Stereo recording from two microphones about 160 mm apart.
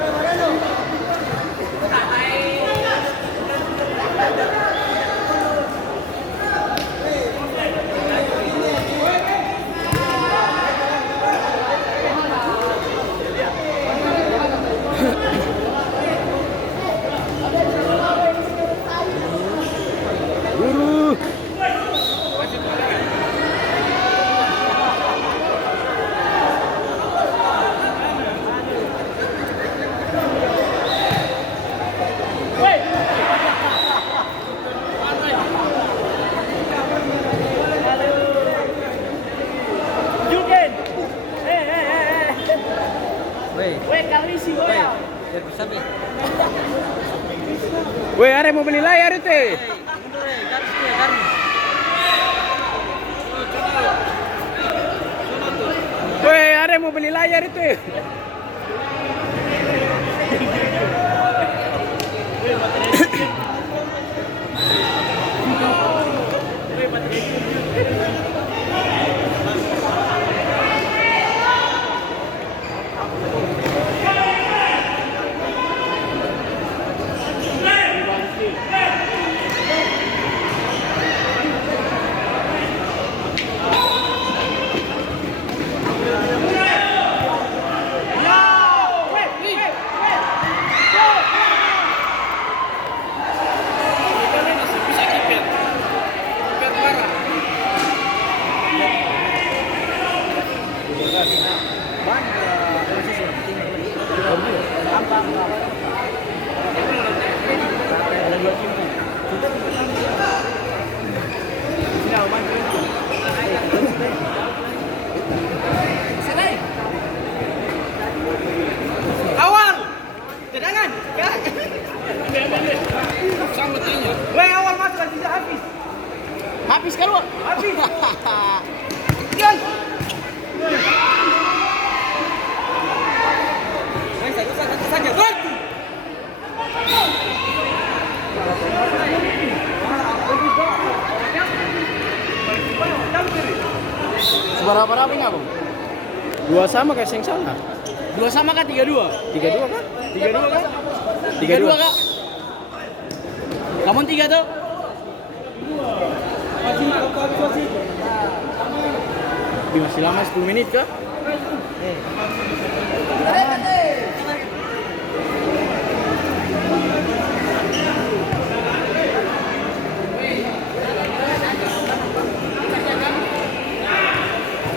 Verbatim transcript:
Weh, ada mau beli layar itu. Weh, ada mau beli layar itu. Awal, cadangan, sama tanya. Weh, awal masuk kan tidak habis. Habis kalau habis. Yan. Main satu satu saja. Gol. Seberapa berapa ini, Bang? Dua sama kayak yang sana. Dua sama kan? Tiga dua. Tiga dua kan? Tiga dua kan? Tiga dua kan? Kamu tiga tuh? Masih lama sepuluh menit kah?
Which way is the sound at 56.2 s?
5° left (ahead or behind).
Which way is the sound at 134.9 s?
90° right.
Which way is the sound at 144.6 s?
20° left (ahead or behind).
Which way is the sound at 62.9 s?
Centre (ahead or behind).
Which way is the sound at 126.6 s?
30° left (ahead or behind).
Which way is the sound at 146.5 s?
10° left (ahead or behind).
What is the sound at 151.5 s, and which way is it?
Speech, 70° left (ahead or behind).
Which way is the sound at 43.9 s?
65° left (ahead or behind).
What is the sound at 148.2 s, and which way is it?
Speech, 70° left (ahead or behind).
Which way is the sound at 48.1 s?
5° left (ahead or behind).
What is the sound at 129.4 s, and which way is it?
Basketball bounce, centre (ahead or behind).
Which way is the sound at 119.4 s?
40° right (ahead or behind).